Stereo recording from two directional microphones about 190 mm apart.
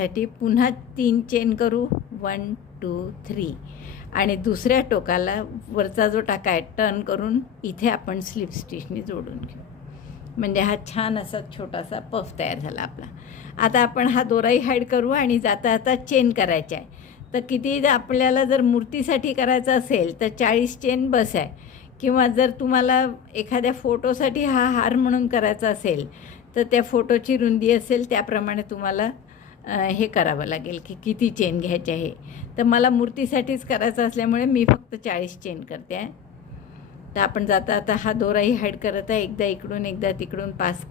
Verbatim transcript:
साठी पुन्हा तीन चेन करू, वन टू थ्री, आणि दुसऱ्या टोकाला वरचा जो टाका आहे टर्न करून इथे आपण स्लिप स्टिचने जोडून घेऊ. म्हणजे हा छान असा छोटासा पफ तयार झाला आपला. आता आपण हा दोराही हाईड करू आणि जाता जाता चेन करायचे आहे. तर किती आपल्याला जर मूर्तीसाठी करायचं असेल तर चाळीस चेन बस आहे, किंवा जर तुम्हाला एखाद्या फोटोसाठी हा हार म्हणून करायचा असेल तर त्या फोटोची रुंदी असेल त्याप्रमाणे तुम्हाला हे करावं लागेल की किती चेन घ्यायचे आहे. तर मला मूर्तीसाठीच करायचं असल्यामुळे मी फक्त चाळीस चेन करते आहे. तर आपण जाता आता हा दोराही हाईड करत आहे, एकदा इकडून एकदा तिकडून पास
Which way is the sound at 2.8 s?
45° left (ahead or behind).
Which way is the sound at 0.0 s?
45° left (ahead or behind).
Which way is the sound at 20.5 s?
40° left (ahead or behind).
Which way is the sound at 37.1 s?
45° left (ahead or behind).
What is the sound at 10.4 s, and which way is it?
A woman's voice, 40° left (ahead or behind).